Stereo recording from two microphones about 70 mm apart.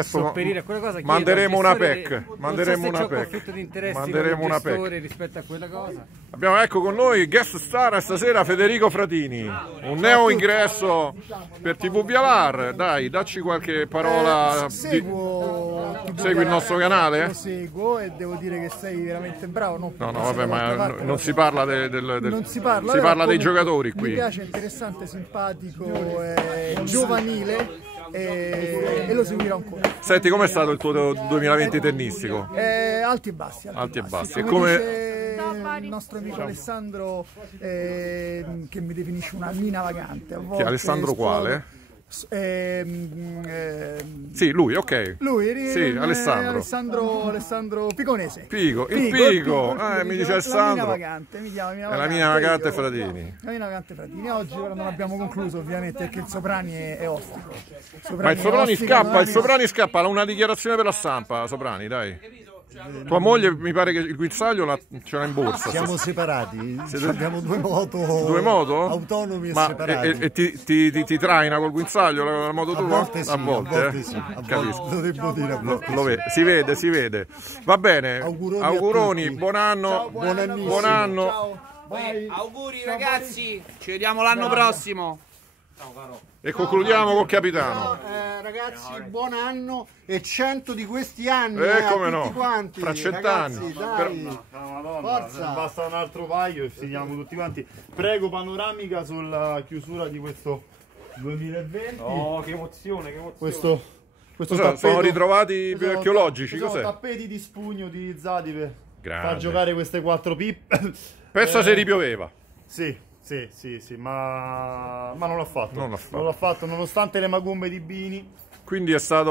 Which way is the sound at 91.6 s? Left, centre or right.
Centre.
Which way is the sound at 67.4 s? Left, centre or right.
Right.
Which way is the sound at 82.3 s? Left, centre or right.
Right.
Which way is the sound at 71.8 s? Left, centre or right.
Right.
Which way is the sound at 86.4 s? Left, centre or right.
Centre.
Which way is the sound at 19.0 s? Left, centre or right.
Right.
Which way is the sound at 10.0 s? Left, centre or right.
Centre.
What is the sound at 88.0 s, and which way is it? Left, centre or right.
Speech, right.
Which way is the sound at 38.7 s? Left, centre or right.
Right.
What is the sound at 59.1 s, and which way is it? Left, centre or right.
Speech, right.